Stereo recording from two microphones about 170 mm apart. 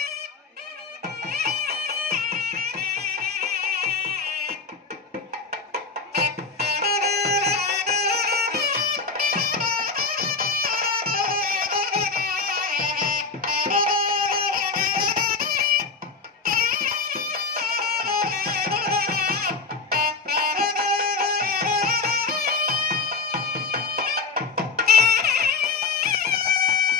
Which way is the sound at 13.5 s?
55° right (ahead or behind).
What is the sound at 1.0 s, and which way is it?
Music, 65° right (ahead or behind).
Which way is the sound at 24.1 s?
60° right (ahead or behind).